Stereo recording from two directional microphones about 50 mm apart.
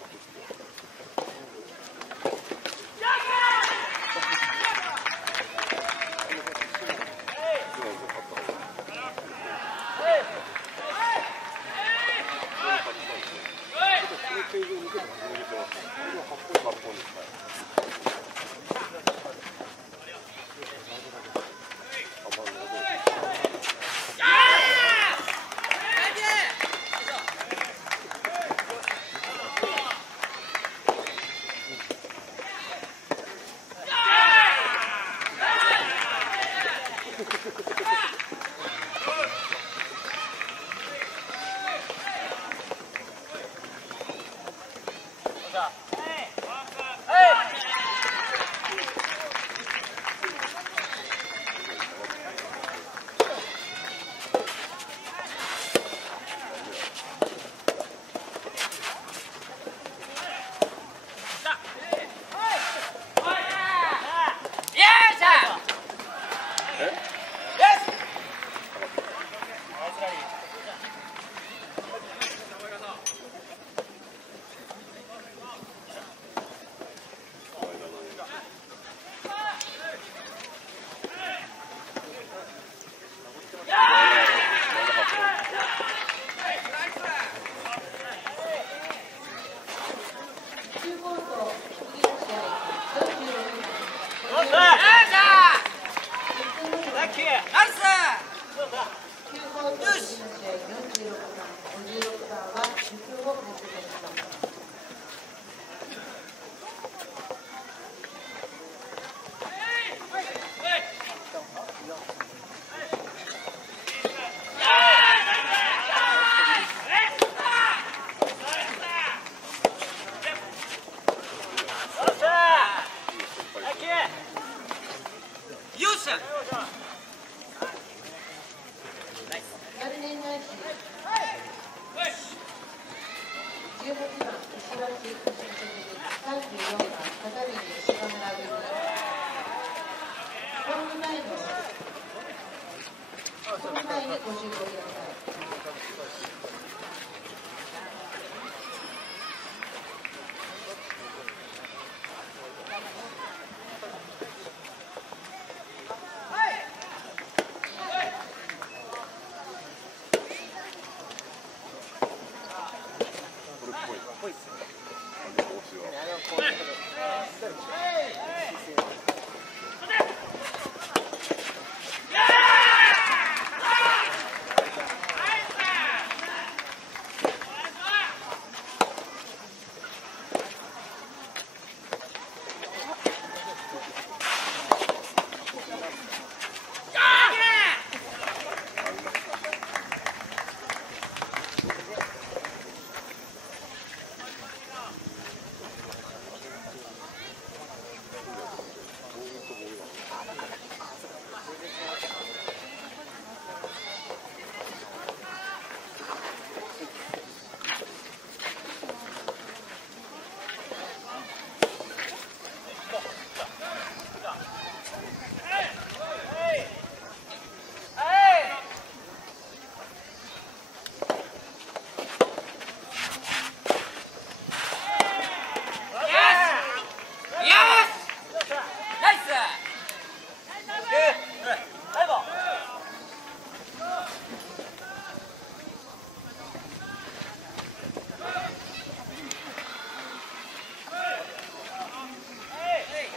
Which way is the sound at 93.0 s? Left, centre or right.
Centre.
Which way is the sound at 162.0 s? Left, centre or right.
Left.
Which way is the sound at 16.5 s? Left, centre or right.
Centre.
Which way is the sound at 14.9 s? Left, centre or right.
Right.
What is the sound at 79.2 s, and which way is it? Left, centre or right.
Chop, left.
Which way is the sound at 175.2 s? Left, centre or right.
Centre.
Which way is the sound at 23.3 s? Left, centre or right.
Centre.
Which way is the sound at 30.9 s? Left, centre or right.
Left.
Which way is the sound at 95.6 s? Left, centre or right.
Right.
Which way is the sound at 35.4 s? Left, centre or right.
Left.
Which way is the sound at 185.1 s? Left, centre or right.
Centre.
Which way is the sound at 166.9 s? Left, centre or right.
Centre.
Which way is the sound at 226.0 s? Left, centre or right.
Centre.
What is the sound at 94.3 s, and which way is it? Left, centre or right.
Run, centre.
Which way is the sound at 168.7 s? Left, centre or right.
Centre.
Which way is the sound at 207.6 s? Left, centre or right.
Left.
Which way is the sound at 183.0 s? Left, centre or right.
Centre.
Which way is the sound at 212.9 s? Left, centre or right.
Centre.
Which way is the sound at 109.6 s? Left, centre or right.
Left.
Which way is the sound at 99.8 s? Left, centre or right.
Centre.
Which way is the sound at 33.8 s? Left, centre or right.
Left.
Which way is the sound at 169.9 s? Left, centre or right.
Centre.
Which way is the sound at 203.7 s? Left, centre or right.
Right.